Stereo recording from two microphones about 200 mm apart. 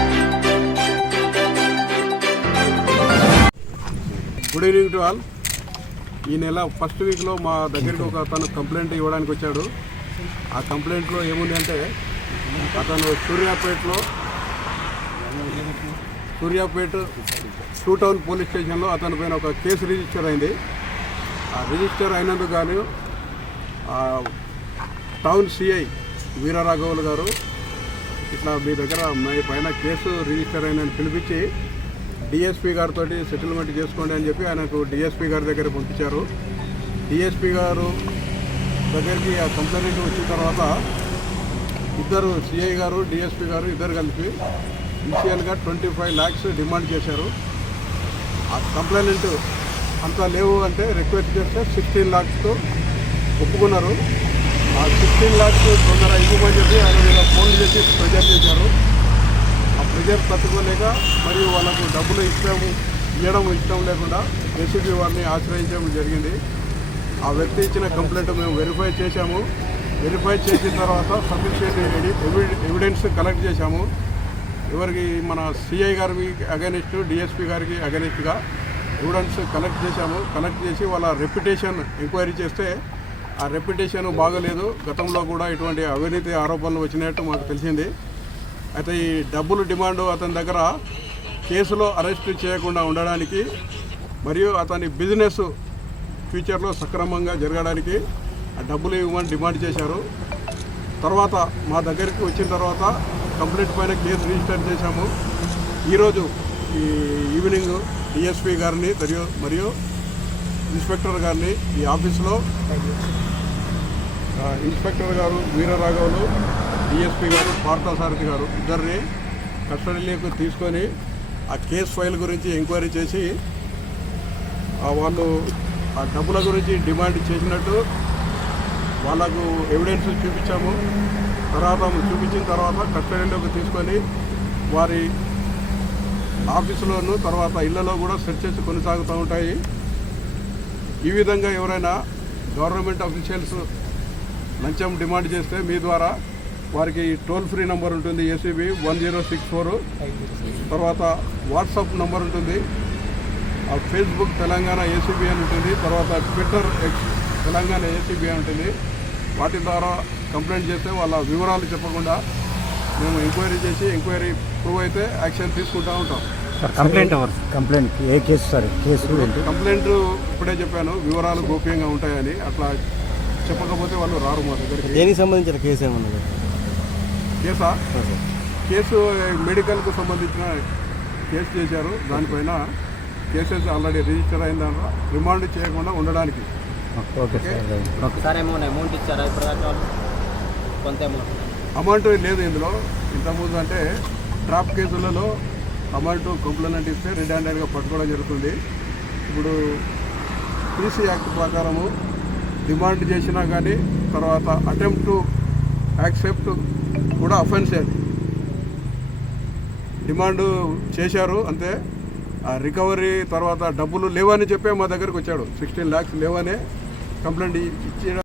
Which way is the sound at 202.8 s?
10° right (ahead or behind).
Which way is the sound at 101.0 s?
Centre (ahead or behind).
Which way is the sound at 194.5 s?
10° right (ahead or behind).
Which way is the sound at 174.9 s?
45° left (ahead or behind).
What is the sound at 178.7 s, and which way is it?
Speech, 10° right (ahead or behind).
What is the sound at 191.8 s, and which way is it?
Speech, 5° right (ahead or behind).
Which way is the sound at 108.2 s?
Centre (ahead or behind).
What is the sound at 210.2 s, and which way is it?
Speech, 5° right (ahead or behind).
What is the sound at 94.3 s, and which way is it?
A man's voice, centre (ahead or behind).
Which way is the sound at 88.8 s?
Centre (ahead or behind).